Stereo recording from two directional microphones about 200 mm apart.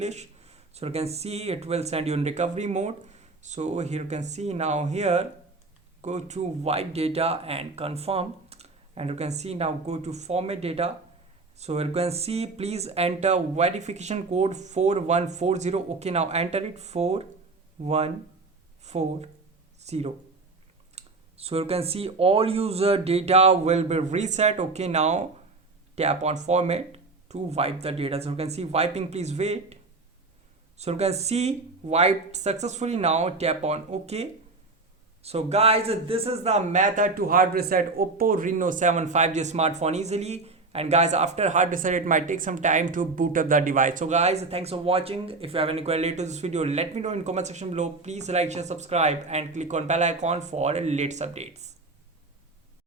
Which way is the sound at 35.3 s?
30° right (ahead or behind).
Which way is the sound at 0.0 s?
35° right (ahead or behind).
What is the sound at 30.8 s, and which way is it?
Speech, 30° right (ahead or behind).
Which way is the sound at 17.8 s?
30° right (ahead or behind).